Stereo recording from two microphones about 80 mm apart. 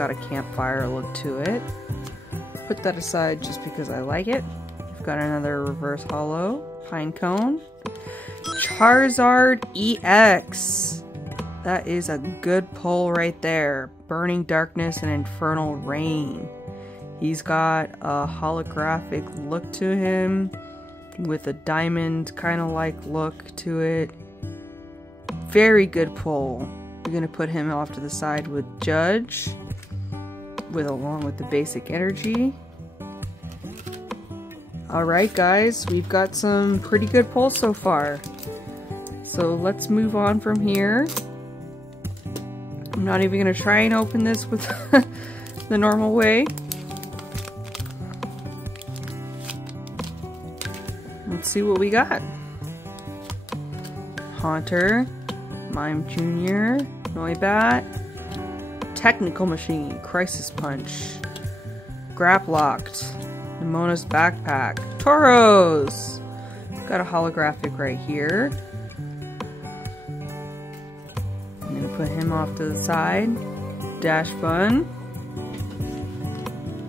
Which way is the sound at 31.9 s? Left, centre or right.
Left.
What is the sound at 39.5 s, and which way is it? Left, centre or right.
Speech, left.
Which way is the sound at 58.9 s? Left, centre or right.
Centre.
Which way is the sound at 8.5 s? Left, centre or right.
Centre.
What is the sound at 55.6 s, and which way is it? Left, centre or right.
Speech, left.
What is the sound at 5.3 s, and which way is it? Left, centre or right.
Speech, centre.